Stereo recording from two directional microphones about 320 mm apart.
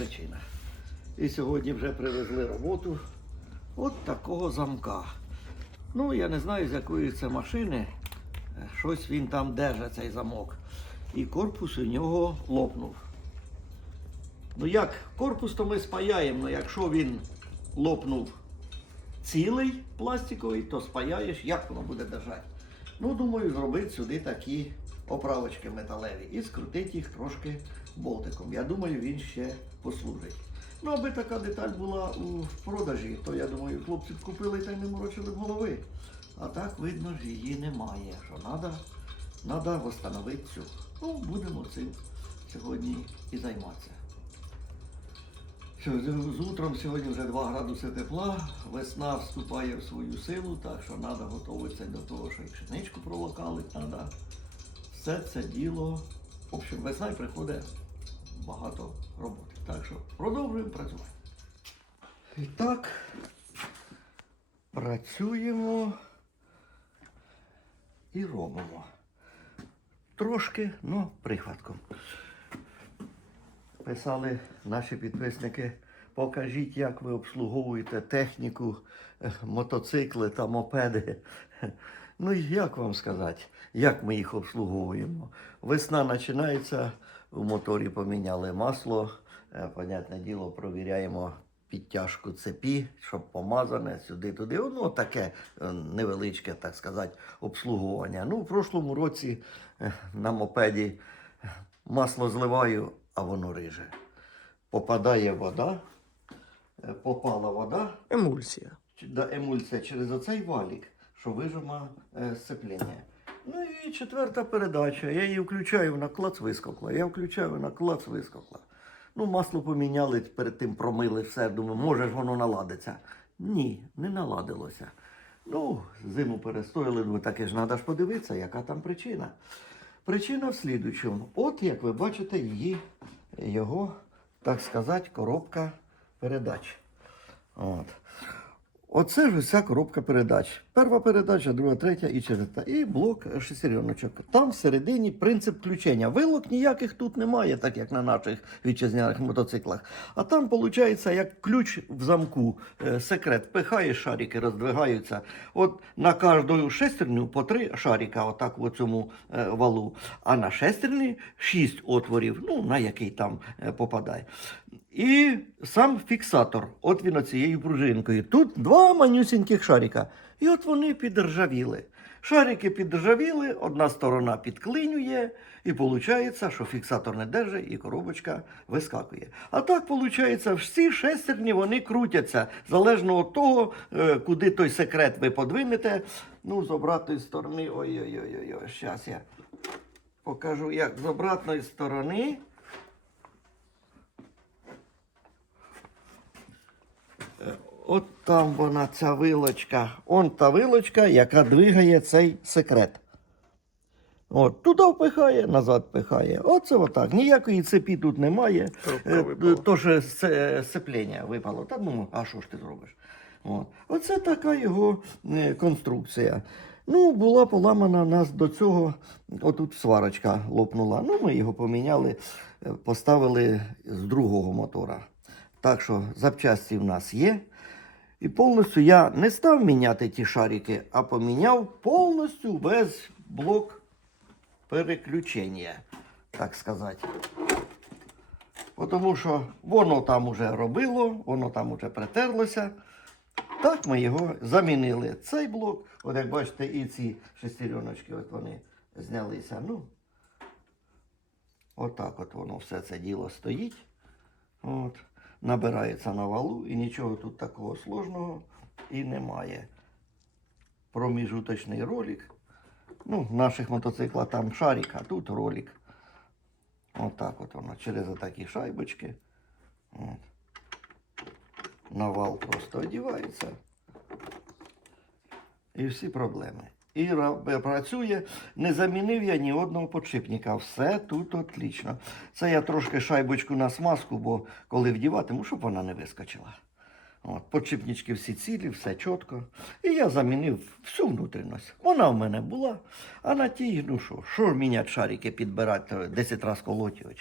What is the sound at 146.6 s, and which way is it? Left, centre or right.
Speech, centre.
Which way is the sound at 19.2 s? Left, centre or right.
Centre.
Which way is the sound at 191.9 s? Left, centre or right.
Centre.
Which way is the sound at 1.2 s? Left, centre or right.
Centre.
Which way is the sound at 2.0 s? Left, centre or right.
Centre.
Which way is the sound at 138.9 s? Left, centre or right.
Centre.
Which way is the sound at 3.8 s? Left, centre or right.
Centre.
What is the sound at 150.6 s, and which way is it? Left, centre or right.
Speech, centre.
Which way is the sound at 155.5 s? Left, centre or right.
Centre.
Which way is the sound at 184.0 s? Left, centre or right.
Centre.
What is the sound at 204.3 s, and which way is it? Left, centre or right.
Speech, centre.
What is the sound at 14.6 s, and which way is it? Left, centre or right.
Speech, centre.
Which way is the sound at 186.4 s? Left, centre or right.
Centre.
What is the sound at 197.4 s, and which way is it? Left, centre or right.
Speech, right.